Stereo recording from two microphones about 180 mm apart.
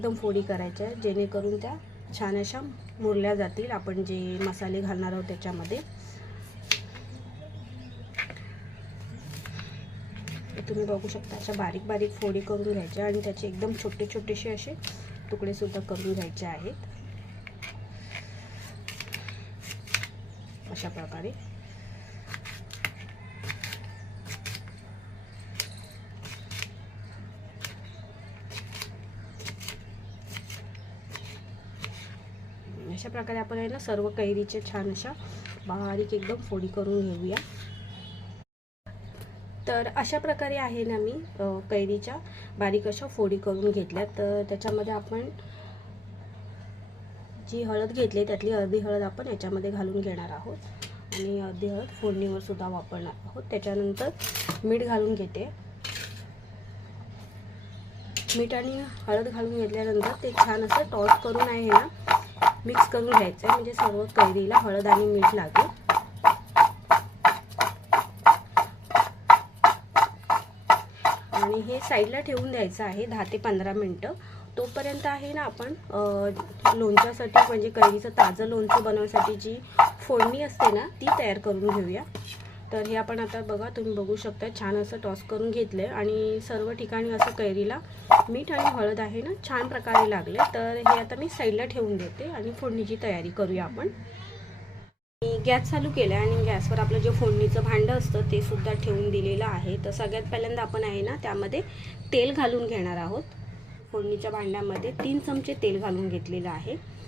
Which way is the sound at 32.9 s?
10° left (ahead or behind).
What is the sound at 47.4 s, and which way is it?
A woman's voice, 20° left (ahead or behind).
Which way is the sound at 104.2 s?
10° right (ahead or behind).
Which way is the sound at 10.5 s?
15° left (ahead or behind).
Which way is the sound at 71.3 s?
10° left (ahead or behind).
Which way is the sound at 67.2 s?
5° left (ahead or behind).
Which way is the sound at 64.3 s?
15° left (ahead or behind).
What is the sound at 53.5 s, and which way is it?
A woman's voice, 10° left (ahead or behind).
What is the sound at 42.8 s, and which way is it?
A woman's voice, 10° left (ahead or behind).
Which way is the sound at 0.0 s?
10° left (ahead or behind).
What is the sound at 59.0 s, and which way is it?
A woman's voice, 10° left (ahead or behind).